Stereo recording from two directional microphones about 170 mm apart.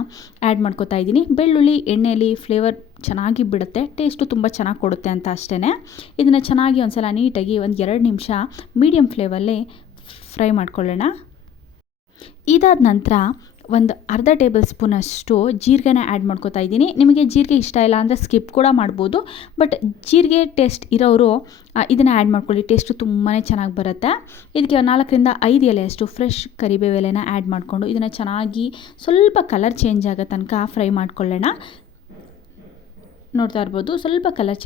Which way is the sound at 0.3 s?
40° left (ahead or behind).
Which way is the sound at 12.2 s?
45° left (ahead or behind).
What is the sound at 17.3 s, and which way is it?
A woman's voice, 40° left (ahead or behind).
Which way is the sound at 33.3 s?
25° left (ahead or behind).